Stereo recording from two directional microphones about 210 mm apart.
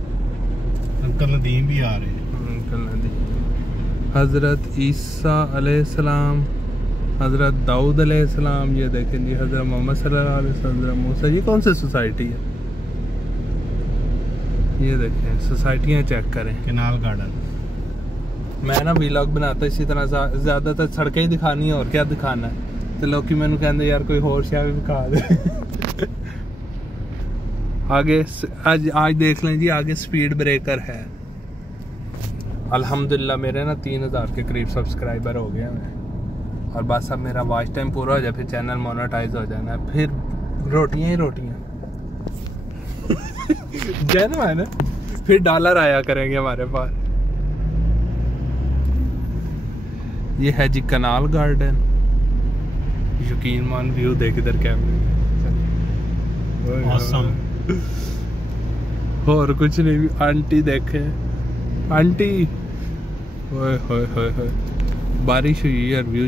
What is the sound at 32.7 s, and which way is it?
Speech, 10° left (ahead or behind).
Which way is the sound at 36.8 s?
10° left (ahead or behind).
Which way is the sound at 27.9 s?
5° right (ahead or behind).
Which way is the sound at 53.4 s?
5° right (ahead or behind).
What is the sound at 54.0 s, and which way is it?
Speech, 10° left (ahead or behind).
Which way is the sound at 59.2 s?
5° right (ahead or behind).